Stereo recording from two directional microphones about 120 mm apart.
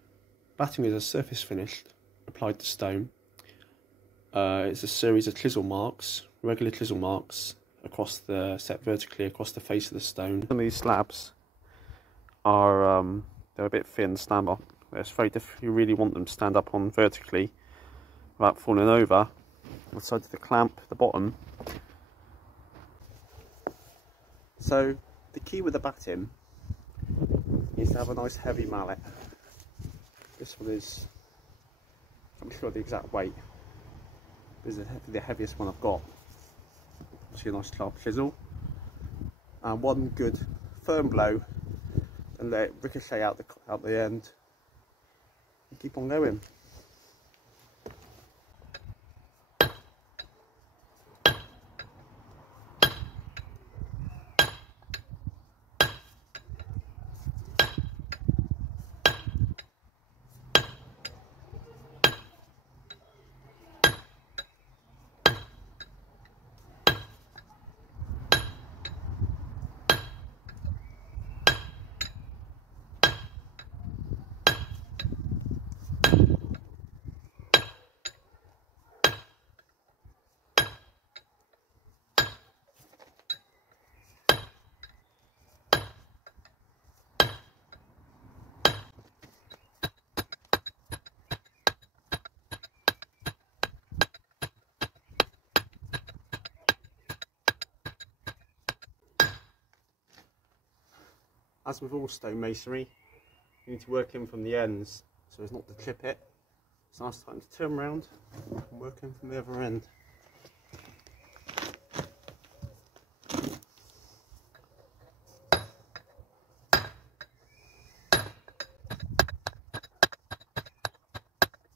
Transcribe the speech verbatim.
Batting is a surface finish applied to stone. Uh, it's a series of chisel marks, regular chisel marks, across the set vertically across the face of the stone. Some of these slabs are um, they're a bit thin to stand on. It's very difficult. You really want them to stand up on vertically without falling over. On the side of the clamp, the bottom. So the key with the batting is to have a nice heavy mallet. This one is, I'm not sure the exact weight. This is the heaviest one I've got. See a nice sharp chisel, and one good firm blow, and let it ricochet out the out the end, and keep on going. As with all stone masonry, you need to work in from the ends so as not to chip it. So I'm starting to turn around and work in from the other end.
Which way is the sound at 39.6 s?
25° left (ahead or behind).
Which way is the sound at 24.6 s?
25° left (ahead or behind).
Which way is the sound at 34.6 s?
25° left (ahead or behind).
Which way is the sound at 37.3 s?
20° left (ahead or behind).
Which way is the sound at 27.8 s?
20° left (ahead or behind).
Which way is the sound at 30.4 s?
30° left (ahead or behind).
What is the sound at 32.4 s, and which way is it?
Speech, 25° left (ahead or behind).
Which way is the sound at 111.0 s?
45° right (ahead or behind).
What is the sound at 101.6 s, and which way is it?
Speech, 25° left (ahead or behind).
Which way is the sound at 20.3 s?
25° left (ahead or behind).